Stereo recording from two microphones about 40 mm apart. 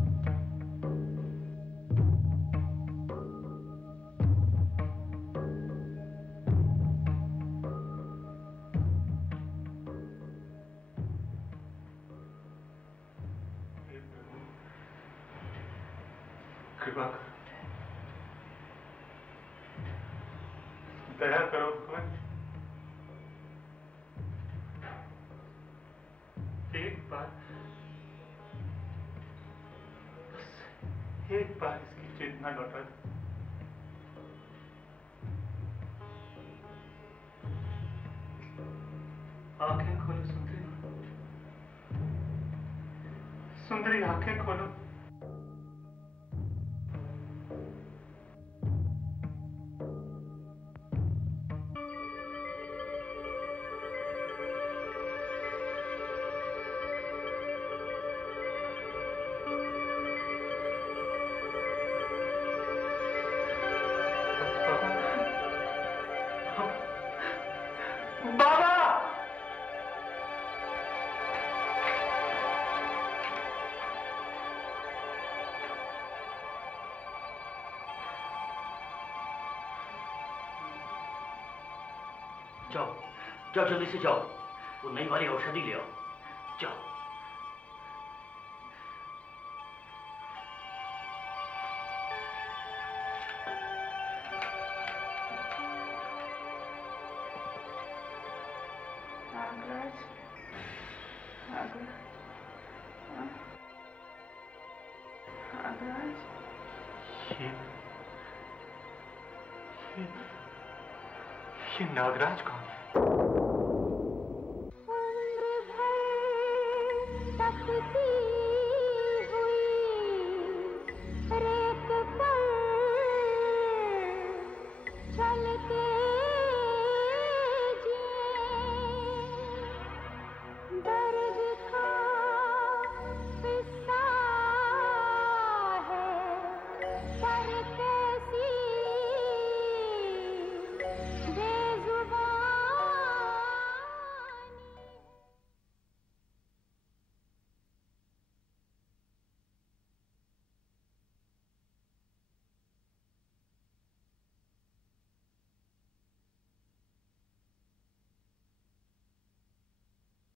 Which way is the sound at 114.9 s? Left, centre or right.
Left.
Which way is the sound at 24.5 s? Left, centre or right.
Left.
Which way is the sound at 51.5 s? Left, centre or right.
Left.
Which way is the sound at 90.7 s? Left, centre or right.
Left.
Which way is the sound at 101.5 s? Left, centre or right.
Left.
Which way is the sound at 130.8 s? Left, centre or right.
Left.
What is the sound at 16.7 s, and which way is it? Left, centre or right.
Music, left.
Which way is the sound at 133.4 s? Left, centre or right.
Left.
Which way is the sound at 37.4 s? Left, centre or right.
Left.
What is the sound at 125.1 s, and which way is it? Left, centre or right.
Music, left.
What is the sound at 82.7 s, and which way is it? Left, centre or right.
Speech, left.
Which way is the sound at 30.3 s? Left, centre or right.
Left.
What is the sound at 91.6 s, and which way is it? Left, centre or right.
Music, left.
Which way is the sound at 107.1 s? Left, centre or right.
Left.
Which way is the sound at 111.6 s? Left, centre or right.
Left.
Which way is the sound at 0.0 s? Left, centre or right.
Left.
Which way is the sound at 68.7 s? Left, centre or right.
Left.